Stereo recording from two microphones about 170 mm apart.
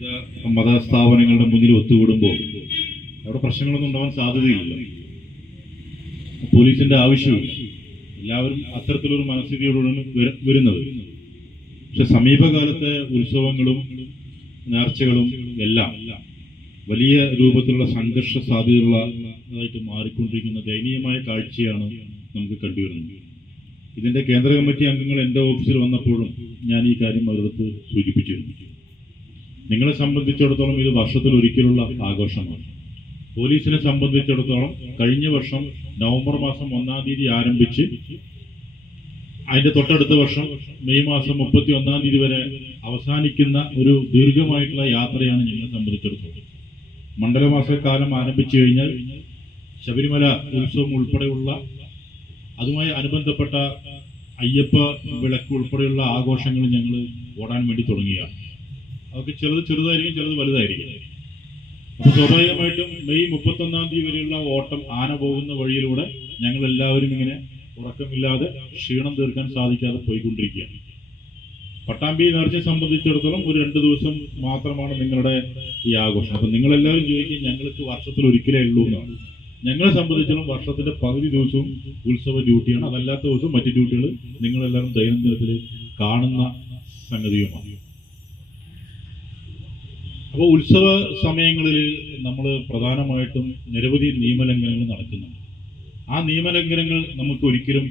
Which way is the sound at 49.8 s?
45° left (ahead or behind).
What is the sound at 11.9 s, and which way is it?
A man's voice, 45° left (ahead or behind).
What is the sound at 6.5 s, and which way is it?
A man's voice, 40° left (ahead or behind).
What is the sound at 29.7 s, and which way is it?
A man's voice, 45° left (ahead or behind).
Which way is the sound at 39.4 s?
45° left (ahead or behind).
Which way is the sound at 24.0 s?
45° left (ahead or behind).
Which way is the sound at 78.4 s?
45° left (ahead or behind).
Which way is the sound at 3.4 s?
45° left (ahead or behind).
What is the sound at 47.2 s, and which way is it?
A man's voice, 45° left (ahead or behind).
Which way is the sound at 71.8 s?
45° left (ahead or behind).